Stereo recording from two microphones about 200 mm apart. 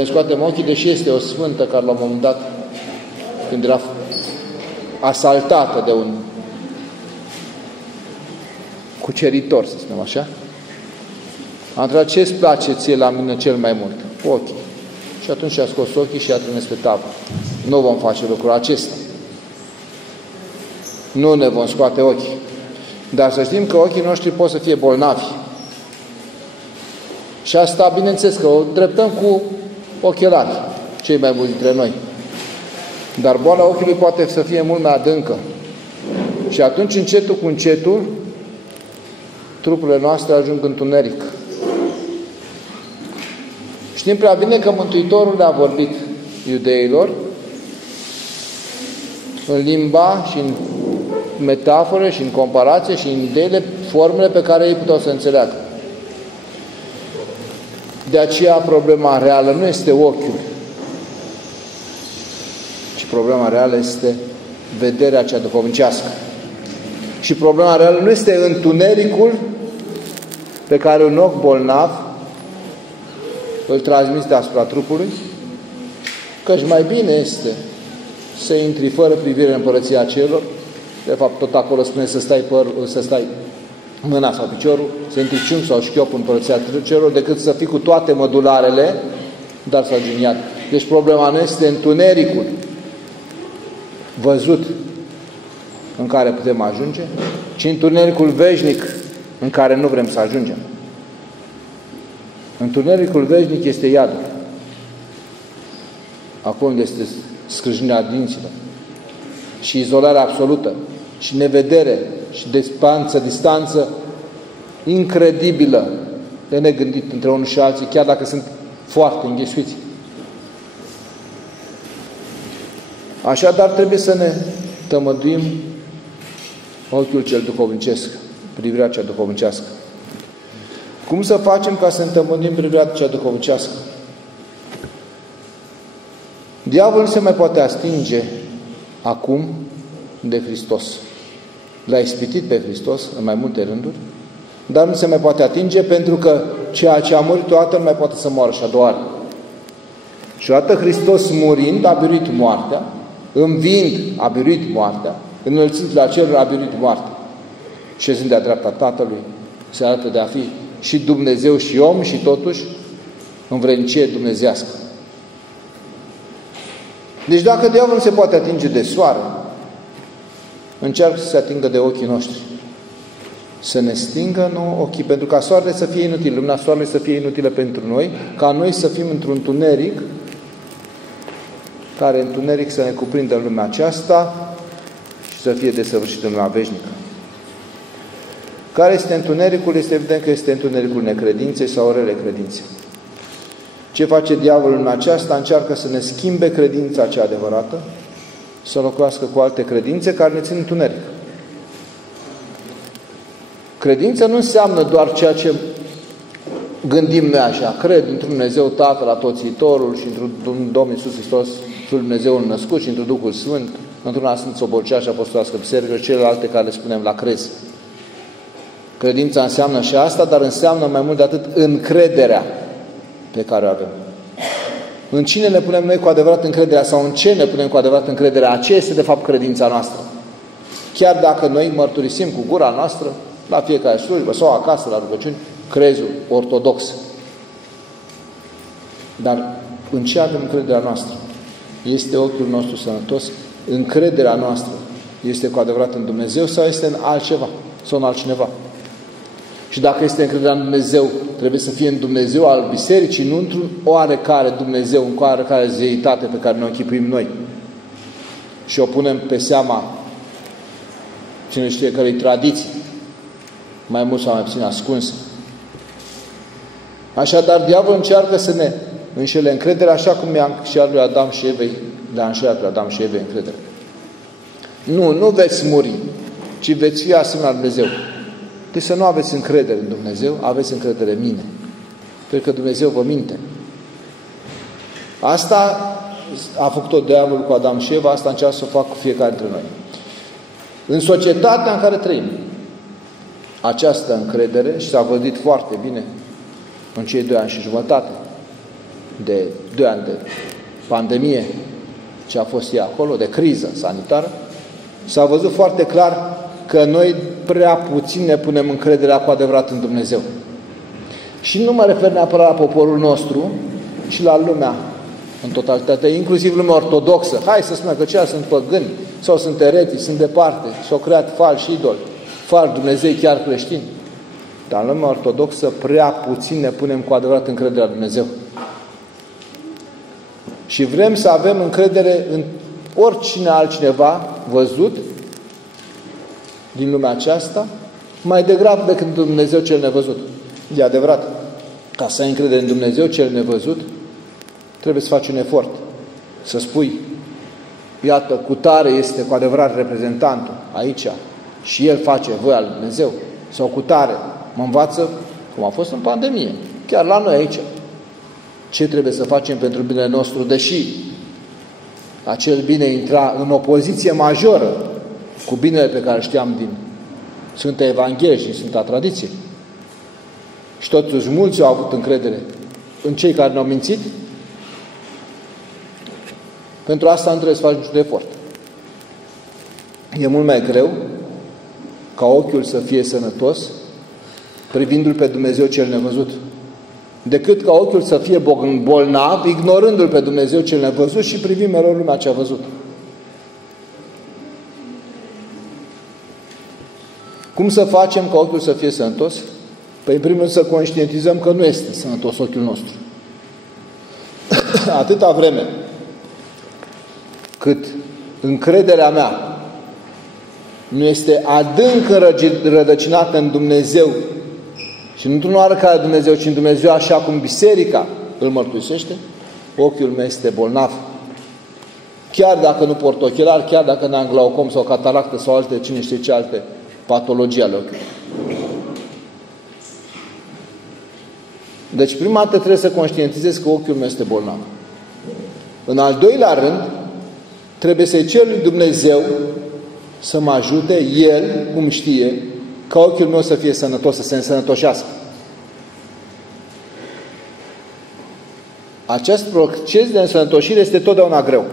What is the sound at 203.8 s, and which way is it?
A man's voice, 20° right (ahead or behind).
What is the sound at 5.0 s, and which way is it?
A man's voice, 20° right (ahead or behind).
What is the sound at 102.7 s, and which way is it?
Speech, 20° right (ahead or behind).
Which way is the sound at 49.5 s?
25° right (ahead or behind).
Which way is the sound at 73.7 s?
25° right (ahead or behind).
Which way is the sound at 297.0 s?
15° right (ahead or behind).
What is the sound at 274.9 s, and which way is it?
A man's voice, 15° right (ahead or behind).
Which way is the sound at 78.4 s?
25° right (ahead or behind).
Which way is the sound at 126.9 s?
20° right (ahead or behind).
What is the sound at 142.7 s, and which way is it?
A man's voice, 20° right (ahead or behind).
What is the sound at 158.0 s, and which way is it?
A man's voice, 20° right (ahead or behind).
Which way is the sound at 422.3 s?
20° right (ahead or behind).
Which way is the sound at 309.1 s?
20° right (ahead or behind).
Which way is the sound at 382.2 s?
20° right (ahead or behind).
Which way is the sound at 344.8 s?
20° right (ahead or behind).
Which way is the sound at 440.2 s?
25° right (ahead or behind).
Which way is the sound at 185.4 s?
15° right (ahead or behind).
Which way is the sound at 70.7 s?
10° right (ahead or behind).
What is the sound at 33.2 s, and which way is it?
A man's voice, 20° right (ahead or behind).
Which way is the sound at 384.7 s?
15° right (ahead or behind).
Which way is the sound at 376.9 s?
20° right (ahead or behind).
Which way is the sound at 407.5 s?
15° right (ahead or behind).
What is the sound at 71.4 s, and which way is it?
A man's voice, 15° right (ahead or behind).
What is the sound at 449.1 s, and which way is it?
A man's voice, 20° right (ahead or behind).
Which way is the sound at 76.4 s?
20° right (ahead or behind).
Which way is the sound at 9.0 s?
15° right (ahead or behind).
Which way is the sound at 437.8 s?
20° right (ahead or behind).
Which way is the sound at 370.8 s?
20° right (ahead or behind).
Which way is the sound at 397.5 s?
15° right (ahead or behind).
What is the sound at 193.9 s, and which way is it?
A man's voice, 20° right (ahead or behind).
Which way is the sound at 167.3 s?
20° right (ahead or behind).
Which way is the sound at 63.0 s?
20° right (ahead or behind).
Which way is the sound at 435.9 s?
20° right (ahead or behind).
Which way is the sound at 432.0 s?
15° right (ahead or behind).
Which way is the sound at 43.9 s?
20° right (ahead or behind).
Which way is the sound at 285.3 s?
20° right (ahead or behind).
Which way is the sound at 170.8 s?
20° right (ahead or behind).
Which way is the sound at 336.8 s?
20° right (ahead or behind).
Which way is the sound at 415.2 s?
20° right (ahead or behind).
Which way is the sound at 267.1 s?
20° right (ahead or behind).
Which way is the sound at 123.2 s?
15° right (ahead or behind).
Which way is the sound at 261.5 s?
20° right (ahead or behind).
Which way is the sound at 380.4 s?
20° right (ahead or behind).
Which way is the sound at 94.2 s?
20° right (ahead or behind).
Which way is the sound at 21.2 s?
20° right (ahead or behind).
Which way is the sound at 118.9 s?
20° right (ahead or behind).